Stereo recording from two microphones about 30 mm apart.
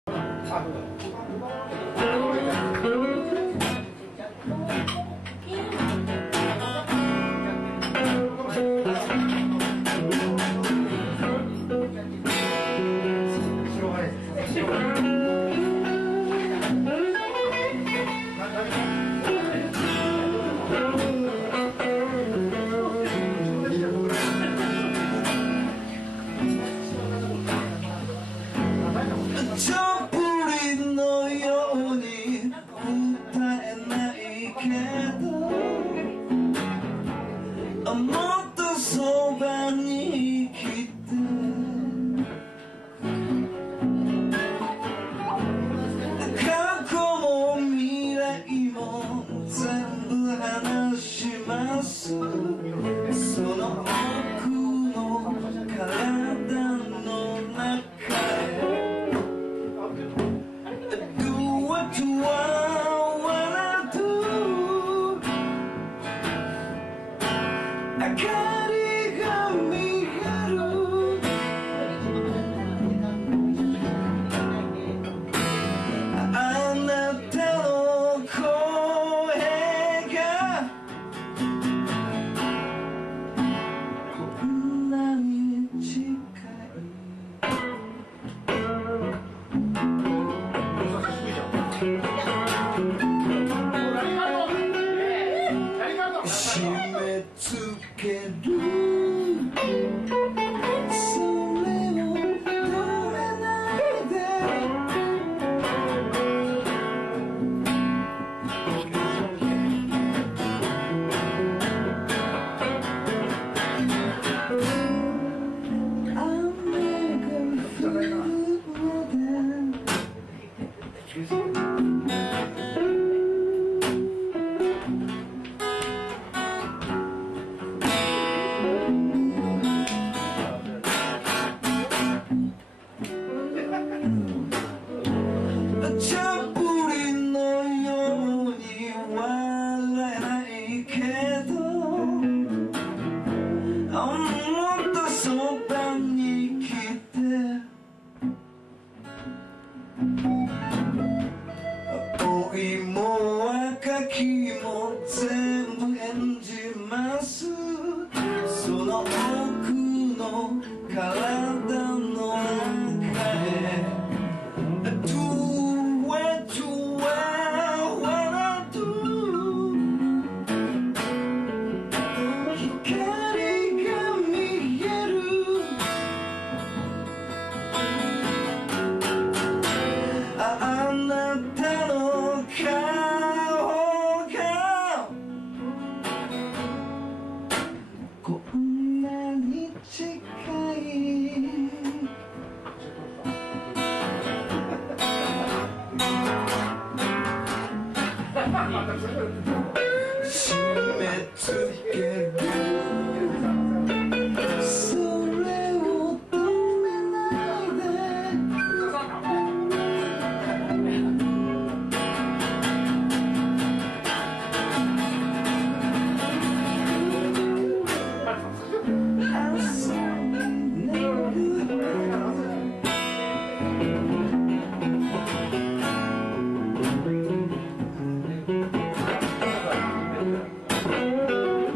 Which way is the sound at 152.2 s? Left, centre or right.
Left.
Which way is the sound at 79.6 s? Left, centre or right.
Centre.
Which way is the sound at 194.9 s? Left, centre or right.
Left.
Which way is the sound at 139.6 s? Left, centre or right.
Left.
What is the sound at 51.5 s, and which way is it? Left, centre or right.
Music, left.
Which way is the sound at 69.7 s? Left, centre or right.
Left.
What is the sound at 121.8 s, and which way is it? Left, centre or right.
Music, left.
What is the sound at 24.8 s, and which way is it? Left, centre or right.
Music, centre.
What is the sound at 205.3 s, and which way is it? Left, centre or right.
Music, left.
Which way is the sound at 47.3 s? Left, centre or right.
Left.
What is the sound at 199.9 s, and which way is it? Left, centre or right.
Music, centre.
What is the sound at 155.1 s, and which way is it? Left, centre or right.
Music, centre.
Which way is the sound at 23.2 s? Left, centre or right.
Left.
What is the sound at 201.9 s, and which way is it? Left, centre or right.
Music, left.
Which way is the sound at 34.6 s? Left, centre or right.
Left.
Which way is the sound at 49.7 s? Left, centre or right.
Left.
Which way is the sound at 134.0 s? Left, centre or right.
Left.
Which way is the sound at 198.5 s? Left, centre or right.
Left.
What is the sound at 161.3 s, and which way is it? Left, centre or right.
Music, left.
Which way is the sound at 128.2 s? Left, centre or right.
Left.